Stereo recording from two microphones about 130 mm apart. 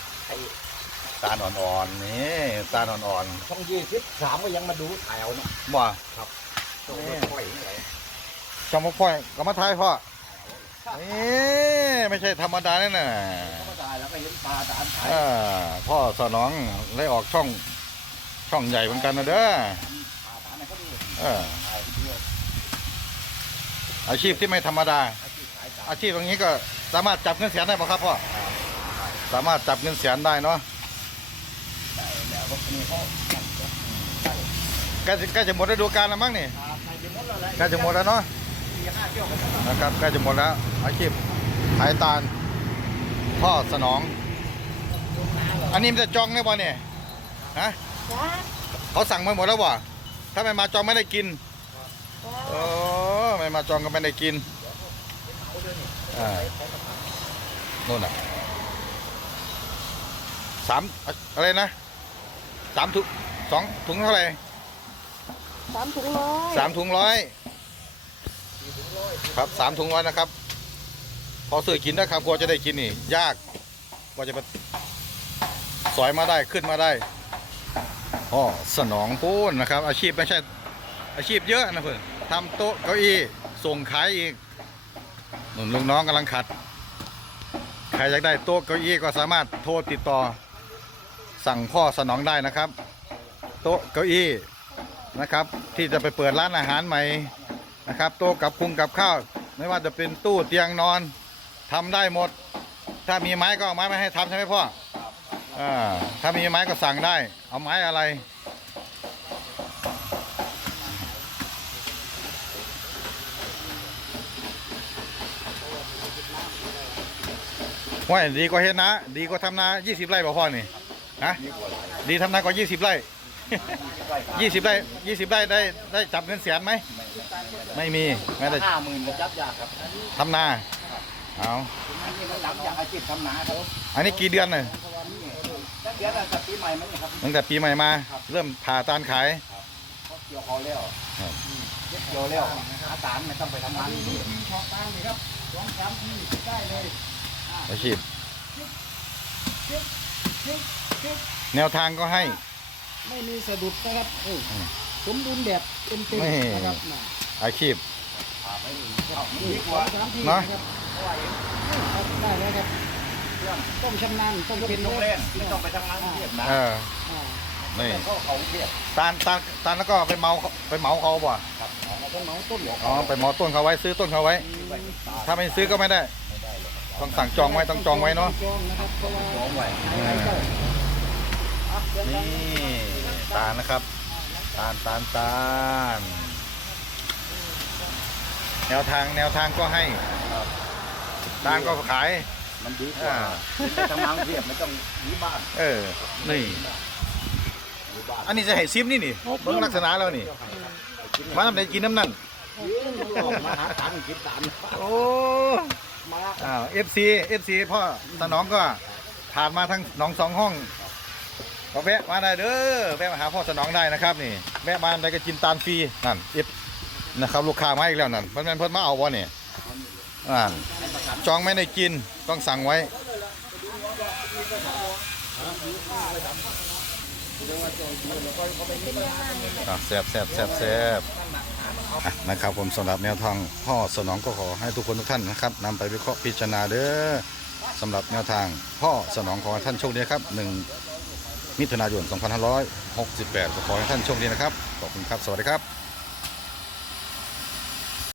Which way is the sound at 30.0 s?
10° right (ahead or behind).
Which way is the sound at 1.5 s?
15° left (ahead or behind).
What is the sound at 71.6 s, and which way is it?
Speech, 5° right (ahead or behind).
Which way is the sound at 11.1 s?
10° right (ahead or behind).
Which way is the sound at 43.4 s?
25° right (ahead or behind).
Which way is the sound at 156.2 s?
20° right (ahead or behind).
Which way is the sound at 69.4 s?
Centre (ahead or behind).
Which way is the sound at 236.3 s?
5° left (ahead or behind).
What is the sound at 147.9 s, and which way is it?
Speech, 10° right (ahead or behind).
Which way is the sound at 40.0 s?
10° right (ahead or behind).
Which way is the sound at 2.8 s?
20° left (ahead or behind).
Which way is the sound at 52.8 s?
20° left (ahead or behind).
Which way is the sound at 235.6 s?
20° left (ahead or behind).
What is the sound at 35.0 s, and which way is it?
Speech, 10° right (ahead or behind).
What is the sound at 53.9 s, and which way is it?
Speech, centre (ahead or behind).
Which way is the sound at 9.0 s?
15° right (ahead or behind).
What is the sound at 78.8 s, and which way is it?
Speech, centre (ahead or behind).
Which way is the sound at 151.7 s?
10° right (ahead or behind).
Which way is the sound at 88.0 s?
5° right (ahead or behind).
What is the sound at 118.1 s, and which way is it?
Speech, 15° right (ahead or behind).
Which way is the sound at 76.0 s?
Centre (ahead or behind).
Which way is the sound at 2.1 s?
Centre (ahead or behind).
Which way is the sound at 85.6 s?
5° right (ahead or behind).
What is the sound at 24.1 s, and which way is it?
Speech, 5° right (ahead or behind).